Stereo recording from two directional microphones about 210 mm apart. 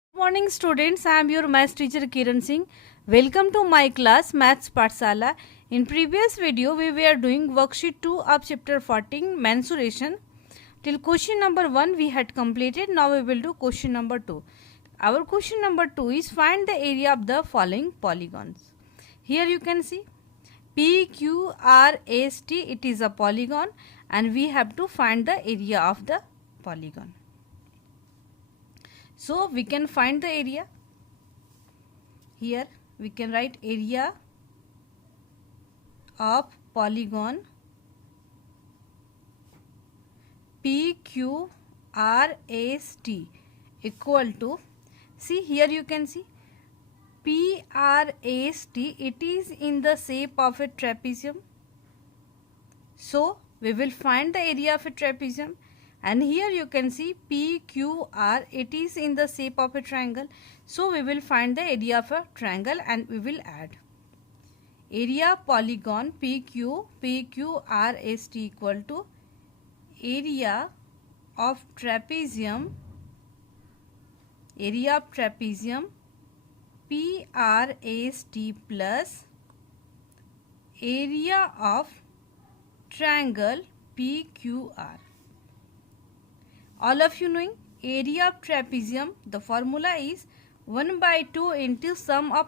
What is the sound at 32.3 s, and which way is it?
A woman's voice, 45° left (ahead or behind).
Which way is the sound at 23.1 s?
50° left (ahead or behind).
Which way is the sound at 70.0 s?
45° left (ahead or behind).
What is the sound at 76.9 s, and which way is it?
A woman's voice, 50° left (ahead or behind).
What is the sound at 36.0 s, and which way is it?
Speech, 50° left (ahead or behind).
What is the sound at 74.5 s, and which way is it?
A woman's voice, 50° left (ahead or behind).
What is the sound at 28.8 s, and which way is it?
A woman's voice, 50° left (ahead or behind).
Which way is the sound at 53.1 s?
50° left (ahead or behind).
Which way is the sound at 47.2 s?
50° left (ahead or behind).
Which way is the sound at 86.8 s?
50° left (ahead or behind).